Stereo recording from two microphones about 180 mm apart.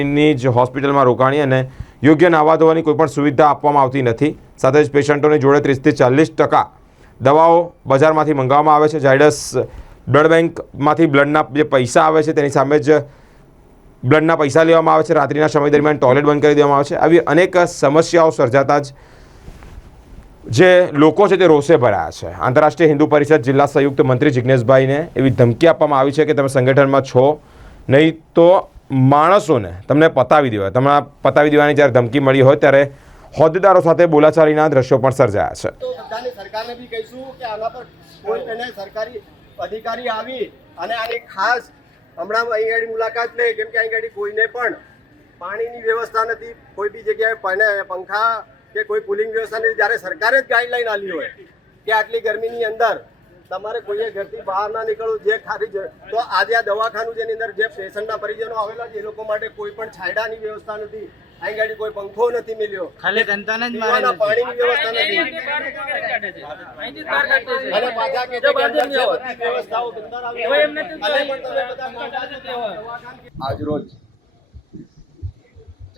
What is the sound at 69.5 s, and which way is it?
A man's voice, 35° left (ahead or behind).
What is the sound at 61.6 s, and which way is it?
A man's voice, 20° right (ahead or behind).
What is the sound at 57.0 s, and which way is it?
A man's voice, 15° right (ahead or behind).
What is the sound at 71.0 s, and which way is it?
A man's voice, 35° left (ahead or behind).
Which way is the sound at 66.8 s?
20° right (ahead or behind).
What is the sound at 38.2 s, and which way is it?
A man's voice, 20° right (ahead or behind).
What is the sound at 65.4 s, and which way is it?
Speech, 50° right (ahead or behind).